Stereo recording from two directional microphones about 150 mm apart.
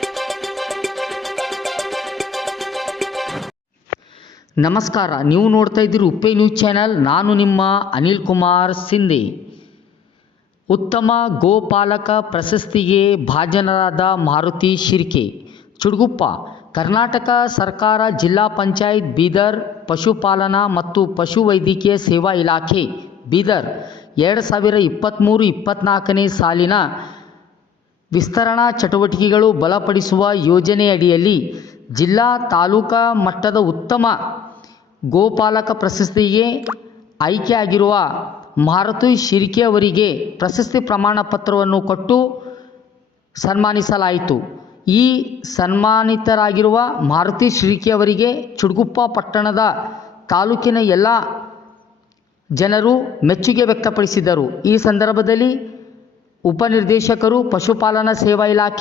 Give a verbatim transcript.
ನಮಸ್ಕಾರ, ನೀವು ನೋಡ್ತಾ ಇದ್ದೀರಿ ಉಪ್ಪೆ ನ್ಯೂಸ್ ಚಾನೆಲ್. ನಾನು ನಿಮ್ಮ ಅನಿಲ್ ಕುಮಾರ್ ಸಿಂಧೆ. ಉತ್ತಮ ಗೋಪಾಲಕ ಪ್ರಶಸ್ತಿಗೆ ಭಾಜನರಾದ ಮಾರುತಿ ಶಿರ್ಕೆ, ಚುಡುಗುಪ್ಪ. ಕರ್ನಾಟಕ ಸರ್ಕಾರ ಜಿಲ್ಲಾ ಪಂಚಾಯತ್ ಬೀದರ್ ಪಶುಪಾಲನಾ ಮತ್ತು ಪಶುವೈದ್ಯಕೀಯ ಸೇವಾ ಇಲಾಖೆ ಬೀದರ್ ಎರಡು ಸಾವಿರ ಇಪ್ಪತ್ತ್ಮೂರು ಇಪ್ಪತ್ತ್ನಾಲ್ಕನೇ ಸಾಲಿನ ವಿಸ್ತರಣಾ ಚಟುವಟಿಕೆಗಳು ಬಲಪಡಿಸುವ ಯೋಜನೆಯಡಿಯಲ್ಲಿ ಜಿಲ್ಲಾ ತಾಲೂಕಾ ಮಟ್ಟದ ಉತ್ತಮ ಗೋಪಾಲಕ ಪ್ರಶಸ್ತಿಗೆ ಆಯ್ಕೆಯಾಗಿರುವ ಮಾರುತಿ ಶಿರ್ಕೆ ಅವರಿಗೆ ಪ್ರಶಸ್ತಿ ಪ್ರಮಾಣ ಪತ್ರವನ್ನು ಕೊಟ್ಟು ಸನ್ಮಾನಿಸಲಾಯಿತು. ಈ ಸನ್ಮಾನಿತರಾಗಿರುವ ಮಾರುತಿ ಶಿರ್ಕೆ ಅವರಿಗೆ ಚುಡುಗುಪ್ಪ ಪಟ್ಟಣದ ತಾಲೂಕಿನ ಎಲ್ಲ ಜನರು ಮೆಚ್ಚುಗೆ ವ್ಯಕ್ತಪಡಿಸಿದರು. ಈ ಸಂದರ್ಭದಲ್ಲಿ ಉಪನಿರ್ದೇಶಕರು, ಪಶುಪಾಲನಾ ಸೇವಾ ಇಲಾಖೆ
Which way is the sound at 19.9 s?
30° left (ahead or behind).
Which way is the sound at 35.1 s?
25° left (ahead or behind).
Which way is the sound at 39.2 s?
25° left (ahead or behind).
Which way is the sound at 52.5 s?
25° left (ahead or behind).